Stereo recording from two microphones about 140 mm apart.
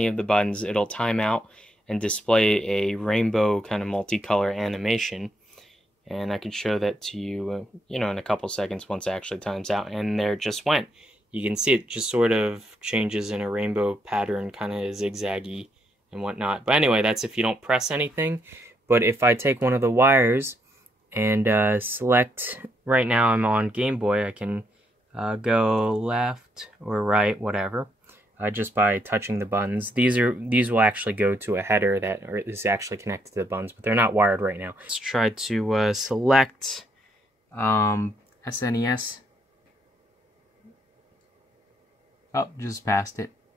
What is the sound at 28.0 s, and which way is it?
Speech, 15° right (ahead or behind).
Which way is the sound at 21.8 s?
15° right (ahead or behind).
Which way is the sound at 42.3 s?
20° left (ahead or behind).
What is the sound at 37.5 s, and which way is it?
Speech, 15° left (ahead or behind).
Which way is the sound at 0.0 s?
5° left (ahead or behind).